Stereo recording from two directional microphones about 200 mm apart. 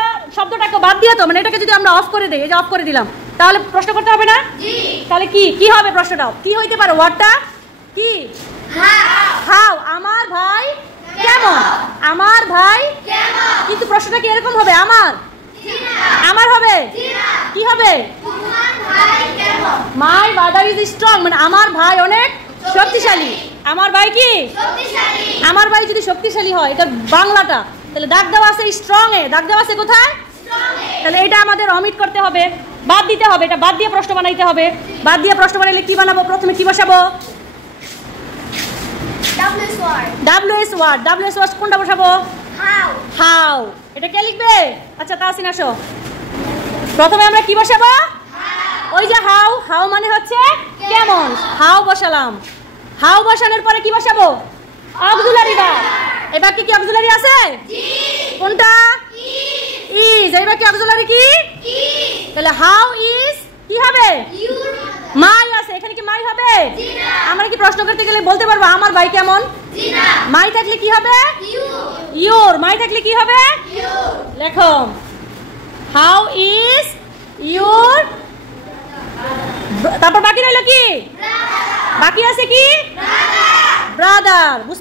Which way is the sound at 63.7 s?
15° left (ahead or behind).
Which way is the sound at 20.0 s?
10° left (ahead or behind).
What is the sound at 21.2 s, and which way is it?
A woman's voice, 15° left (ahead or behind).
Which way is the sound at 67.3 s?
15° left (ahead or behind).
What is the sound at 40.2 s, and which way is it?
A woman's voice, 15° left (ahead or behind).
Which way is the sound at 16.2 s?
15° left (ahead or behind).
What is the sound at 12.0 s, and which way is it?
A woman's voice, 10° left (ahead or behind).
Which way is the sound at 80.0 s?
15° left (ahead or behind).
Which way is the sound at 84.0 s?
20° left (ahead or behind).